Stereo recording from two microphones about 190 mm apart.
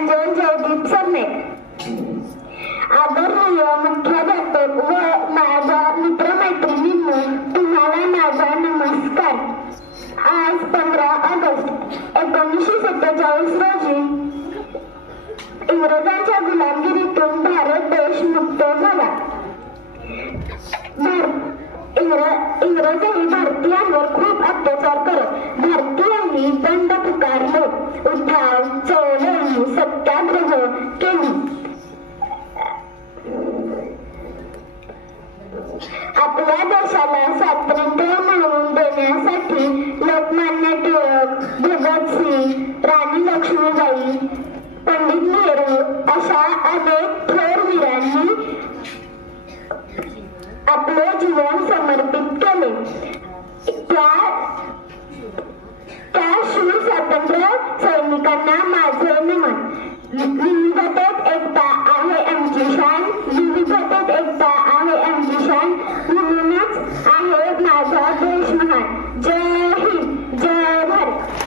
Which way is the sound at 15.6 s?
65° right (ahead or behind).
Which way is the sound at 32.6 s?
60° right (ahead or behind).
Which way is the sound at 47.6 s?
65° right (ahead or behind).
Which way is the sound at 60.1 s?
65° right (ahead or behind).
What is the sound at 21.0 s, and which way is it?
A woman's voice, 65° right (ahead or behind).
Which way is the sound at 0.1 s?
60° right (ahead or behind).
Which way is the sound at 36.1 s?
60° right (ahead or behind).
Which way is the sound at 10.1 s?
70° right (ahead or behind).